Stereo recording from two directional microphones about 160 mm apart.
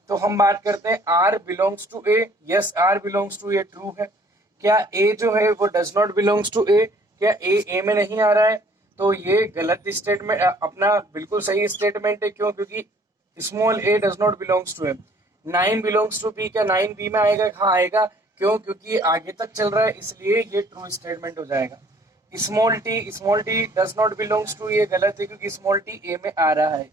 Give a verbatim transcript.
तो हम बात करते हैं R belongs to A। Yes, R belongs to A true है। क्या A जो है वो does not belongs to A? क्या A A में नहीं आ रहा है? तो ये गलत स्टेटमेंट, अपना बिल्कुल सही स्टेटमेंट है। क्यों? क्योंकि small a does not belongs to M। Nine belongs to B। क्या नाइन B में आएगा? हाँ आएगा। क्यों? क्योंकि आगे तक चल रहा है, इसलिए ये ट्रू स्टेटमेंट हो जाएगा। Small t small t does not belongs to, ये गलत है क्योंकि स्मॉल t A में आ रहा है।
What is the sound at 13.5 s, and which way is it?
A man's voice, 20° right (ahead or behind).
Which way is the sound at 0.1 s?
20° right (ahead or behind).